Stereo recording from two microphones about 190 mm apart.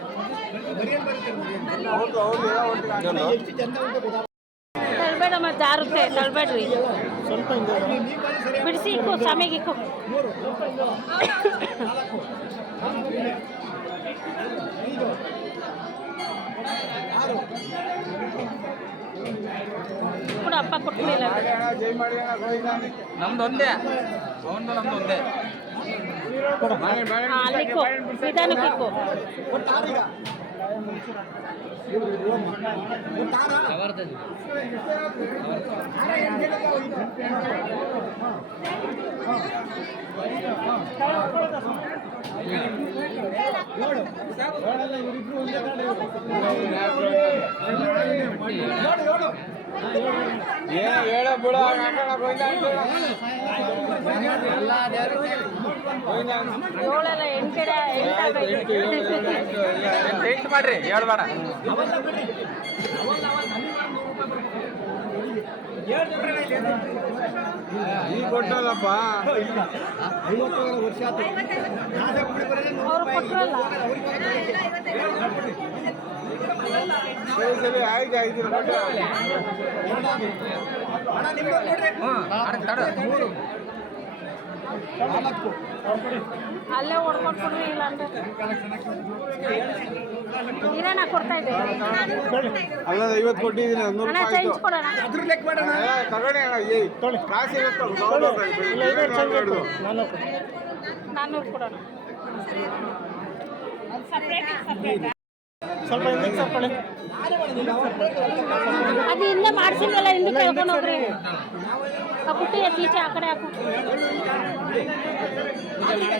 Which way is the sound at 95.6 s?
20° left (ahead or behind).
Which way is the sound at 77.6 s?
15° left (ahead or behind).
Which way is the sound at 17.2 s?
55° left (ahead or behind).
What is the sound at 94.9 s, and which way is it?
Speech, 70° left (ahead or behind).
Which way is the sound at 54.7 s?
55° left (ahead or behind).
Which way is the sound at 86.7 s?
10° left (ahead or behind).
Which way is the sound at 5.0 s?
10° left (ahead or behind).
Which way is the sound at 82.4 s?
Centre (ahead or behind).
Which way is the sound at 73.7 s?
65° left (ahead or behind).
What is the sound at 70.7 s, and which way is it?
Speech, 70° left (ahead or behind).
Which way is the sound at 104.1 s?
40° left (ahead or behind).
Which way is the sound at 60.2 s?
5° right (ahead or behind).